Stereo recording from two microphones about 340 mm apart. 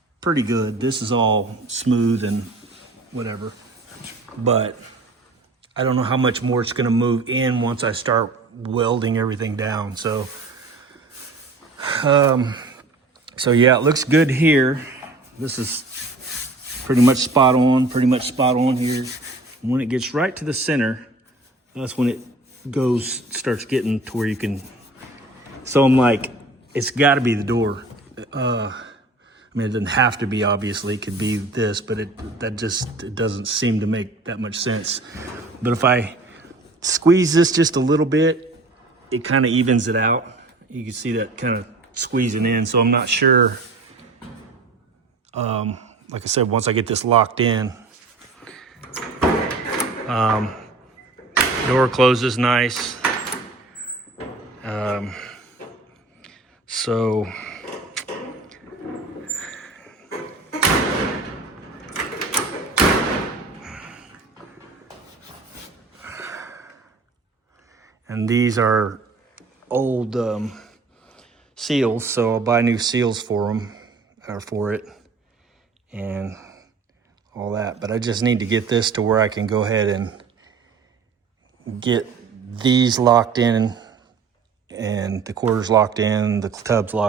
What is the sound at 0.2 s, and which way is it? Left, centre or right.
Rub, centre.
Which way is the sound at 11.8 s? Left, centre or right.
Centre.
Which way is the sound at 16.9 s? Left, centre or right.
Centre.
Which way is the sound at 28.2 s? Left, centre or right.
Right.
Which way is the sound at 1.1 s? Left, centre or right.
Right.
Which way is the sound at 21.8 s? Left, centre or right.
Centre.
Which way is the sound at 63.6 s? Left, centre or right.
Centre.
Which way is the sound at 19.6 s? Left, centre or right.
Centre.